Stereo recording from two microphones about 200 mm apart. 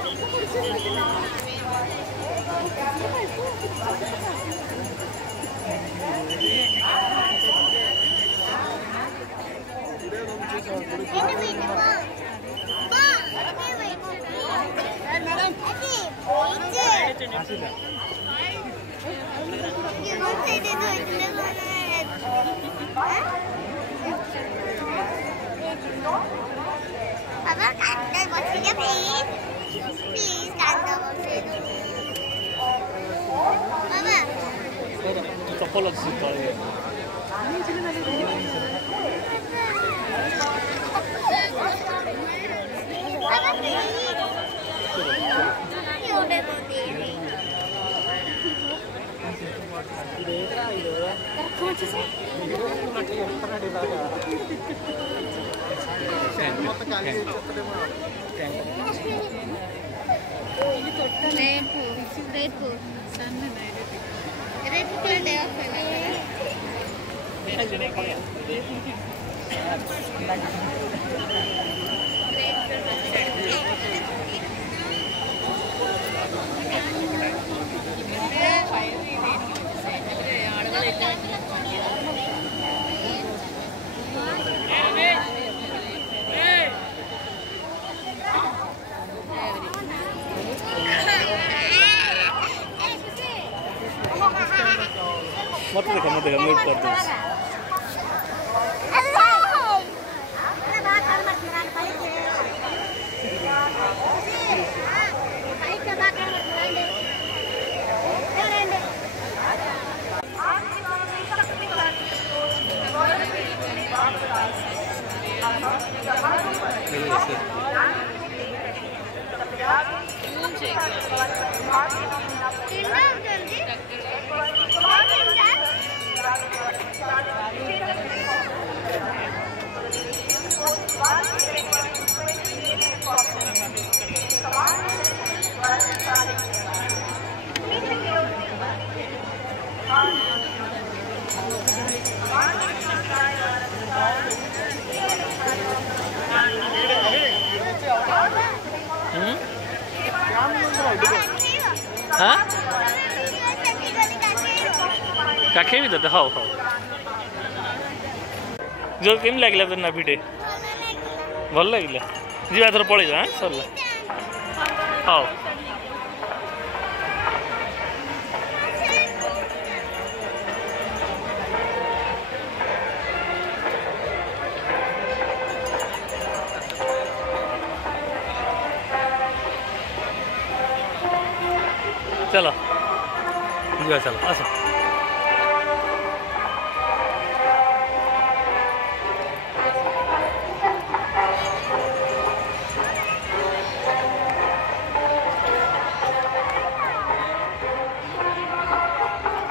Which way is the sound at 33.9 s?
50° right (ahead or behind).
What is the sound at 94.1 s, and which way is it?
Chatter, 30° right (ahead or behind).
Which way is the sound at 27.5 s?
40° right (ahead or behind).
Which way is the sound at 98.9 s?
Centre (ahead or behind).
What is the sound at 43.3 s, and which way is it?
Chatter, 35° right (ahead or behind).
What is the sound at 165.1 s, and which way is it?
Speech, 5° right (ahead or behind).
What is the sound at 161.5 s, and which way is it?
A man's voice, centre (ahead or behind).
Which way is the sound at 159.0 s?
Centre (ahead or behind).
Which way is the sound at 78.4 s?
45° right (ahead or behind).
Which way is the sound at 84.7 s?
45° right (ahead or behind).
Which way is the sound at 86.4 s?
45° right (ahead or behind).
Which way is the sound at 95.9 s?
45° right (ahead or behind).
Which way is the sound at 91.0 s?
60° right (ahead or behind).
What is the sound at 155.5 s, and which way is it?
A man's voice, centre (ahead or behind).